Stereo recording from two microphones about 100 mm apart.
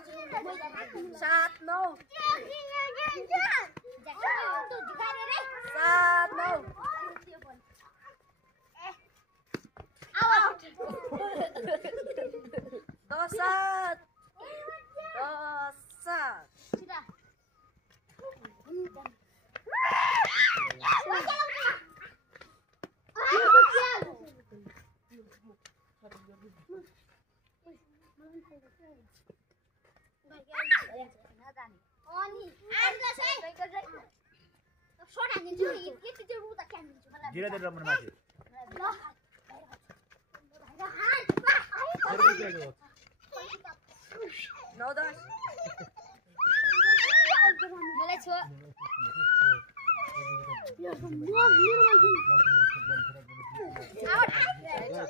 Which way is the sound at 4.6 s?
70° right (ahead or behind).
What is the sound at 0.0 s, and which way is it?
Children playing, 40° right (ahead or behind).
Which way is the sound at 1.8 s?
15° right (ahead or behind).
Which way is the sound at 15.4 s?
30° right (ahead or behind).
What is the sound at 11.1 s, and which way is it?
Speech, 70° right (ahead or behind).